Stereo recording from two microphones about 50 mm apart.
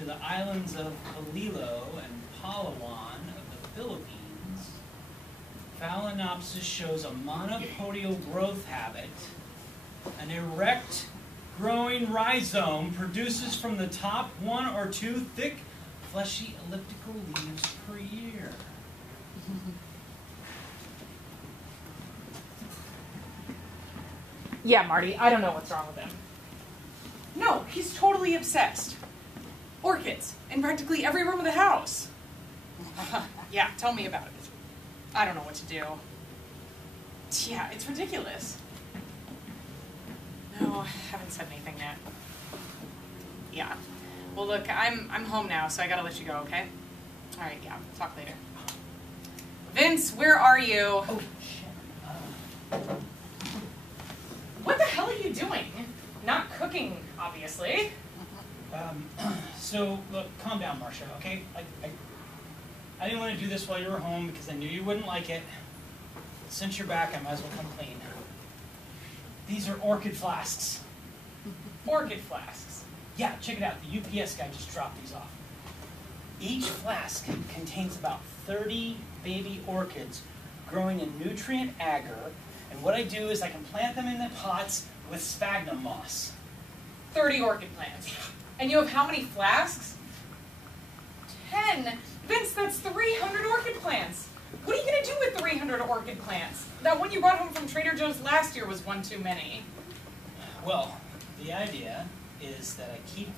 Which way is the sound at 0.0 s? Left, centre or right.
Centre.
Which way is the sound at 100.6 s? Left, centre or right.
Centre.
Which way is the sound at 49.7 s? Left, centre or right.
Centre.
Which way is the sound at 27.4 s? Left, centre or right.
Centre.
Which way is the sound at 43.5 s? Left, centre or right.
Centre.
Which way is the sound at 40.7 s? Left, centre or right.
Centre.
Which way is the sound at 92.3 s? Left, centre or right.
Centre.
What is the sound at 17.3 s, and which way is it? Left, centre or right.
Speech, right.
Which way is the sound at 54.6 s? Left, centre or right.
Centre.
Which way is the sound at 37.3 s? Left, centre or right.
Centre.